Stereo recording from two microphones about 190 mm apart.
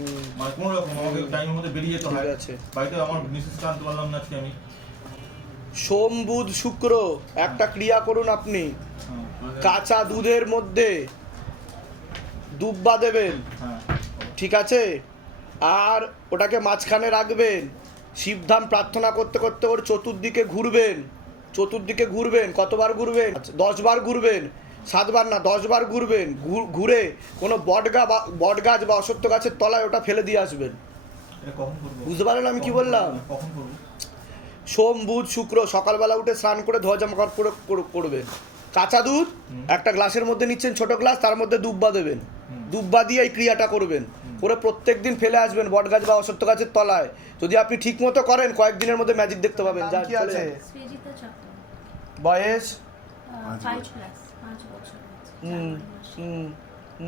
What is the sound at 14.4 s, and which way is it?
A man's voice, 50° left (ahead or behind).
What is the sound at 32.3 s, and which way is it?
A man's voice, 50° left (ahead or behind).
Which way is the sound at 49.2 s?
55° left (ahead or behind).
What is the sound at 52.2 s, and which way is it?
Speech, 55° right (ahead or behind).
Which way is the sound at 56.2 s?
45° right (ahead or behind).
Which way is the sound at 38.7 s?
50° left (ahead or behind).